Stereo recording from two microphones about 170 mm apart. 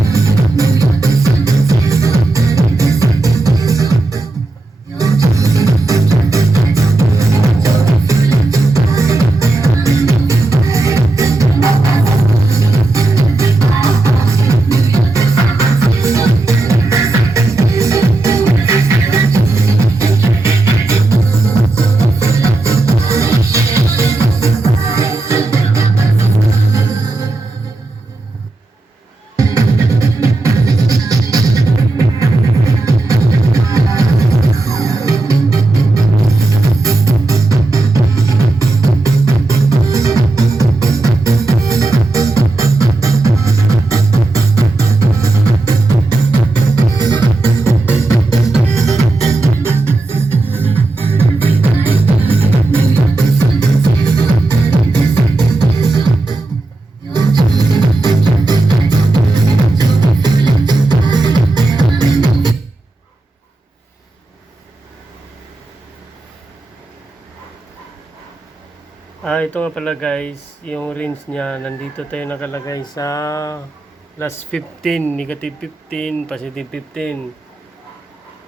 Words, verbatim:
Ah, ito nga pala guys, yung range niya, nandito tayo nakalagay sa plus fifteen, negative fifteen, positive fifteen.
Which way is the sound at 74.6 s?
Centre (ahead or behind).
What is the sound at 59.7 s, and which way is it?
Music, 25° right (ahead or behind).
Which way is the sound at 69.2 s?
5° left (ahead or behind).